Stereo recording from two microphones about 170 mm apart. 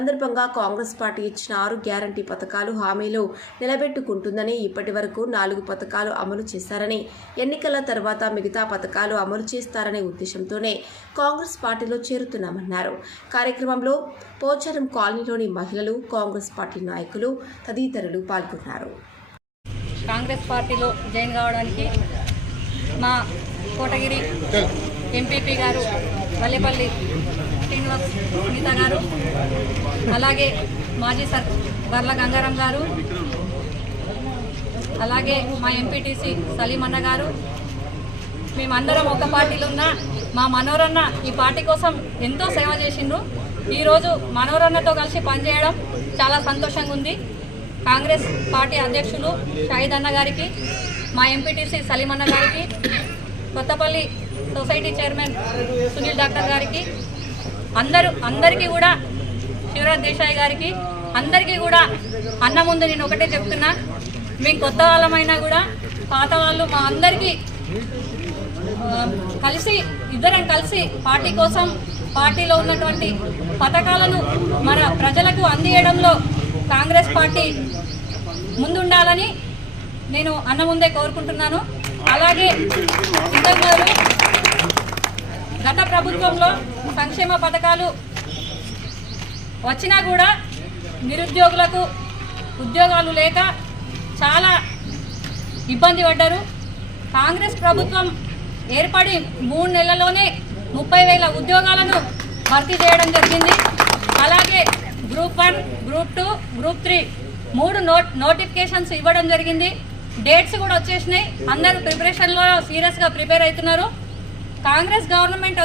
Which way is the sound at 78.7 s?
30° left (ahead or behind).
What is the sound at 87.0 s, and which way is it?
Speech, 30° left (ahead or behind).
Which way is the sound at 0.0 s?
20° left (ahead or behind).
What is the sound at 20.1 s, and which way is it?
A woman's voice, 5° left (ahead or behind).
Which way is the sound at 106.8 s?
30° left (ahead or behind).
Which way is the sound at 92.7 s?
30° left (ahead or behind).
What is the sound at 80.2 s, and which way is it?
A woman's voice, 30° left (ahead or behind).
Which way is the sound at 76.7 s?
30° left (ahead or behind).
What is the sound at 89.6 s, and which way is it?
Speech, 30° left (ahead or behind).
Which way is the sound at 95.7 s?
30° left (ahead or behind).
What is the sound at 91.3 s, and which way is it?
Speech, 30° left (ahead or behind).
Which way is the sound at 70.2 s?
30° left (ahead or behind).